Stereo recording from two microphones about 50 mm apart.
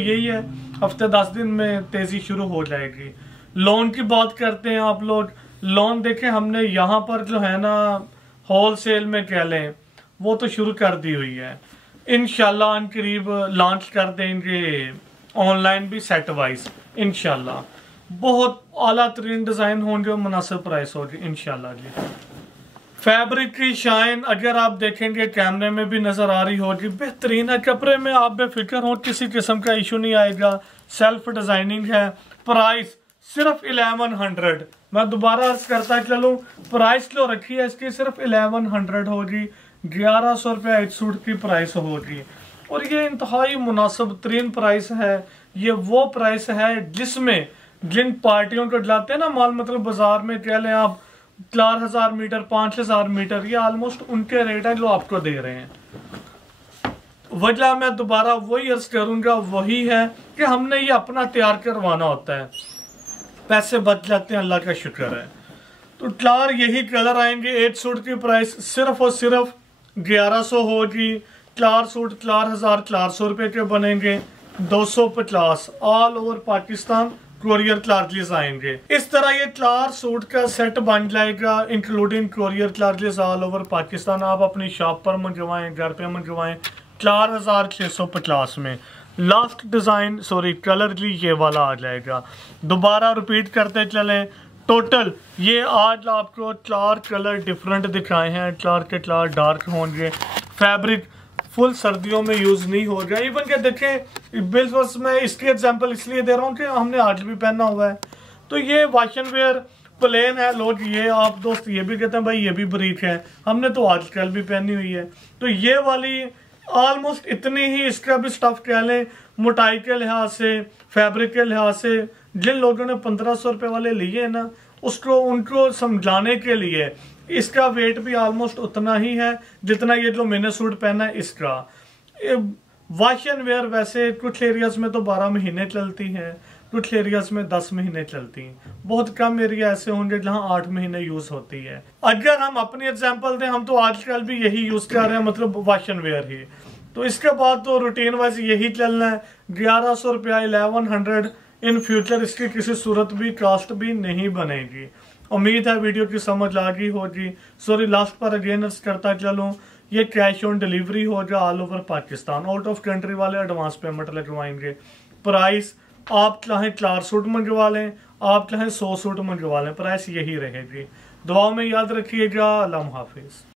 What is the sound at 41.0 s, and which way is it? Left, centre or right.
Speech, centre.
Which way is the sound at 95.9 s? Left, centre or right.
Centre.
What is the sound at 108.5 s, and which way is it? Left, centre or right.
A man's voice, centre.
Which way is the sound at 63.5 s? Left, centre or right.
Centre.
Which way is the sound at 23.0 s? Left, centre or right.
Centre.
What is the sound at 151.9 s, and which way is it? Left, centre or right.
Speech, centre.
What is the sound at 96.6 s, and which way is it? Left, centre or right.
Speech, centre.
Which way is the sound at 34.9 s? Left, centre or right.
Centre.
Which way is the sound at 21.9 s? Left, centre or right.
Left.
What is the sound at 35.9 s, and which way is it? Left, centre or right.
Speech, left.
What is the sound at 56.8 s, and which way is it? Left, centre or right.
Chop, centre.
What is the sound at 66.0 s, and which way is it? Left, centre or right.
Speech, centre.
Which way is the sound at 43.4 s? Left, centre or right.
Centre.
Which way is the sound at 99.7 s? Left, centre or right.
Centre.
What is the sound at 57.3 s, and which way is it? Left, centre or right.
Speech, centre.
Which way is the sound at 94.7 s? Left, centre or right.
Centre.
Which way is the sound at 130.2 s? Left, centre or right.
Centre.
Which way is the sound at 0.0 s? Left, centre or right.
Centre.